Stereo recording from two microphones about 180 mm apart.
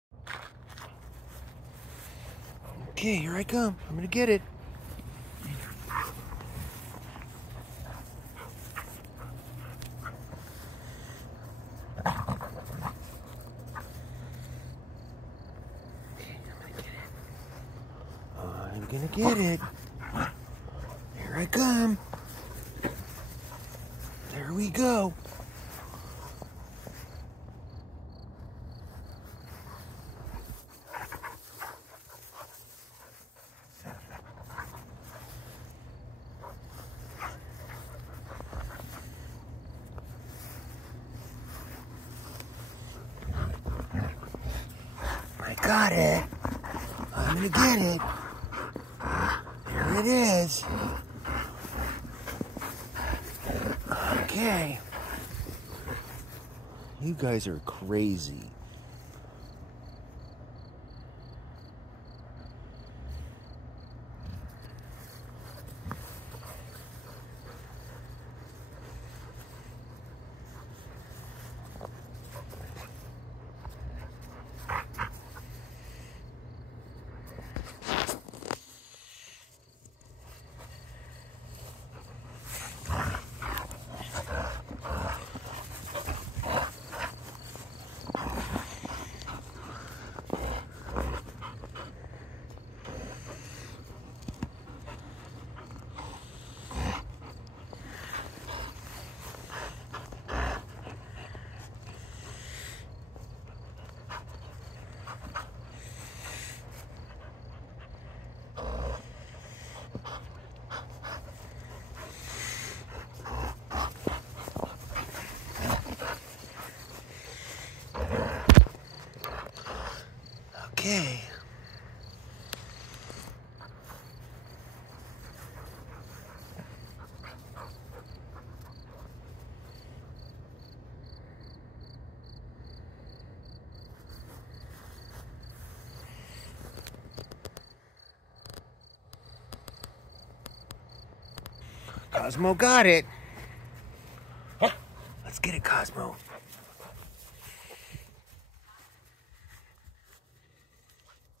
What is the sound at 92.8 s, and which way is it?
Vehicle, 25° right (ahead or behind).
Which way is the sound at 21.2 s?
10° right (ahead or behind).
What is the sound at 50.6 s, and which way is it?
Vehicle, 30° right (ahead or behind).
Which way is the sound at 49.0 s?
5° right (ahead or behind).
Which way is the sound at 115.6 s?
30° right (ahead or behind).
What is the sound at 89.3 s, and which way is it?
Dog, 30° right (ahead or behind).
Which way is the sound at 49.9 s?
15° right (ahead or behind).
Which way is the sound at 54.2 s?
15° right (ahead or behind).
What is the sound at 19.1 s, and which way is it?
Speech, 10° right (ahead or behind).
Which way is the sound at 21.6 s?
10° right (ahead or behind).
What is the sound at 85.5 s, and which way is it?
Dog, 35° right (ahead or behind).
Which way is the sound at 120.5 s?
15° right (ahead or behind).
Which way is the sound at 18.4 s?
15° right (ahead or behind).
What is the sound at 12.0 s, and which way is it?
Dog, 10° right (ahead or behind).